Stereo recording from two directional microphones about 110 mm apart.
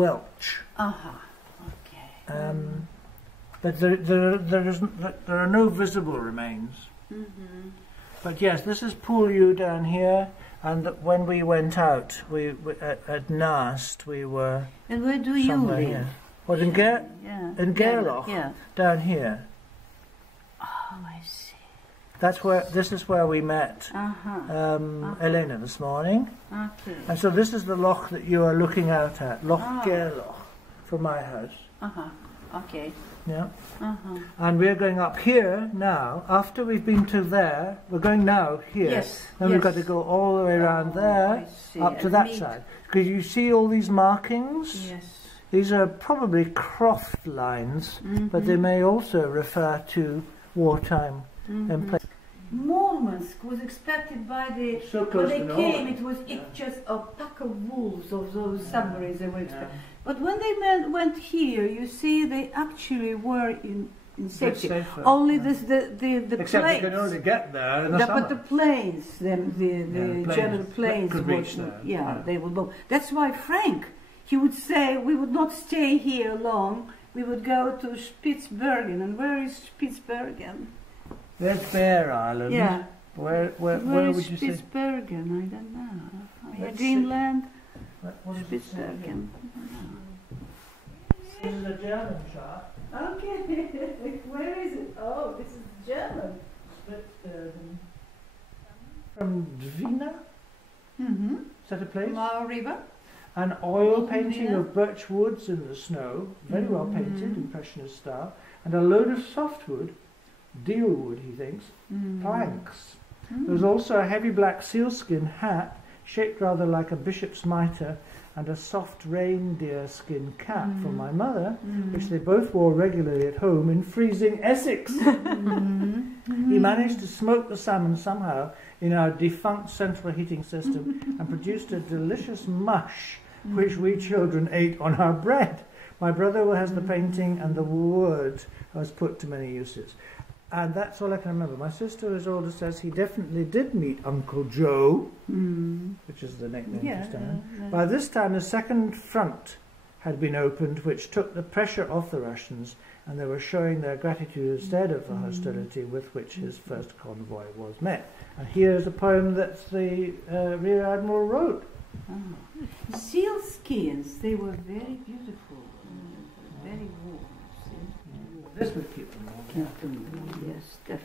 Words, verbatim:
Welch. Uh-huh. Okay. Um, but there, there, there, isn't, there are no visible remains. Mm-hmm. But yes, this is Pool U down here, and when we went out, we, we at, at Nast, we were. And where do you live? Here. What, in Ger yeah. in Gerloch, yeah. down here. Oh, I see. That's where. This is where we met uh-huh. um, uh-huh. Elena this morning. Okay. And so this is the loch that you are looking out at, Loch oh. Gerloch, from my house. Uh huh. Okay. Yeah. Uh-huh. And we're going up here now. After we've been to there, we're going now here. Yes. Then yes. we've got to go all the way around oh, there, up to and that meet. side. Because you see all these markings? Yes. These are probably croft lines, mm-hmm. but they may also refer to wartime mm-hmm. in place. Murmansk was expected by the so when they came. It was yeah. it just a pack of wolves of those submarines they were expecting. Yeah. But when they went here, you see, they actually were in in safety. Safer, only yeah. this the the the Except planes. Except they can only get there in the, the summer. But the planes, them the the yeah, planes, German planes, could reach there. Yeah, yeah, they would go. That's why Frank, he would say, we would not stay here long. We would go to Spitsbergen. And where is Spitsbergen? There's Bear Island. Yeah. Where where where, where would you say? Spitsbergen? I don't know. Yeah, Greenland. Spitsbergen. This is a German chart. Okay. Where is it? Oh, this is German. Spitsbergen. From Dvina. Mm-hmm. Is that a place? Mare River. An oil painting Dvina. of birch woods in the snow, very mm-hmm. well painted, Impressionist style, and a load of softwood. Deal wood, he thinks, mm. planks. Mm. There's also a heavy black sealskin hat, shaped rather like a bishop's mitre, and a soft reindeer skin cap mm. from my mother, mm. which they both wore regularly at home in freezing Essex. mm. He managed to smoke the salmon somehow in our defunct central heating system and produced a delicious mush, mm. which we children ate on our bread. My brother has the painting, and the wood was put to many uses. And that's all I can remember. My sister, as older, says he definitely did meet Uncle Joe, mm. which is the nickname yeah, for Stan. Yeah, yeah. By this time, the second front had been opened, which took the pressure off the Russians, and they were showing their gratitude instead of the hostility with which his first convoy was met. And here's a poem that the uh, Rear Admiral wrote. Oh. Seal skins, they were very beautiful, uh, very warm. This would keep them warm. Yes, definitely.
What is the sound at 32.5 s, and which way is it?
Speech, 10° left (ahead or behind).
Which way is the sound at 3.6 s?
30° left (ahead or behind).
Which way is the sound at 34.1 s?
25° left (ahead or behind).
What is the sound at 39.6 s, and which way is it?
Speech, 35° left (ahead or behind).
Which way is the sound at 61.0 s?
10° right (ahead or behind).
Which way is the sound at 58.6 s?
5° left (ahead or behind).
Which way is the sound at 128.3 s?
20° right (ahead or behind).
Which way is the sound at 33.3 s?
30° left (ahead or behind).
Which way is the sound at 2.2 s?
30° left (ahead or behind).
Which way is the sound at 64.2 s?
25° right (ahead or behind).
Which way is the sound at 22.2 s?
25° left (ahead or behind).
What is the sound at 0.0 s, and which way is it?
Speech, 25° left (ahead or behind).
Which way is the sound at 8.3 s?
15° left (ahead or behind).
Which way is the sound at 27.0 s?
25° left (ahead or behind).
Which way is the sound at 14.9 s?
5° left (ahead or behind).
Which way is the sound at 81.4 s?
30° right (ahead or behind).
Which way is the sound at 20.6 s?
10° left (ahead or behind).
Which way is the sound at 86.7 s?
25° right (ahead or behind).